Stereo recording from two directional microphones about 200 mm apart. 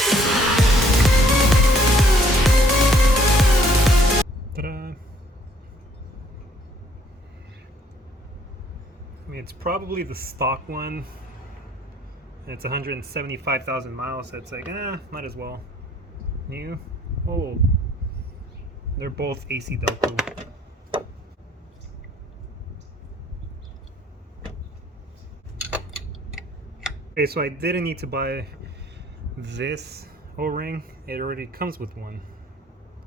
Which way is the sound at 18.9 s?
55° right (ahead or behind).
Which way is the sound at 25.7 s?
5° right (ahead or behind).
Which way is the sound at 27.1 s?
50° right (ahead or behind).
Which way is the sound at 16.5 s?
55° right (ahead or behind).